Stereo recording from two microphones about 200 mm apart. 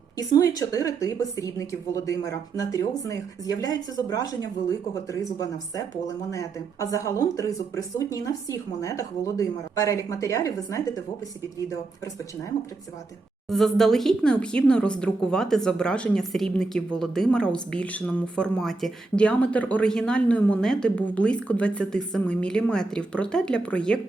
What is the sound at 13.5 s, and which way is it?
Speech, centre (ahead or behind).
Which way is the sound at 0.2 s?
15° left (ahead or behind).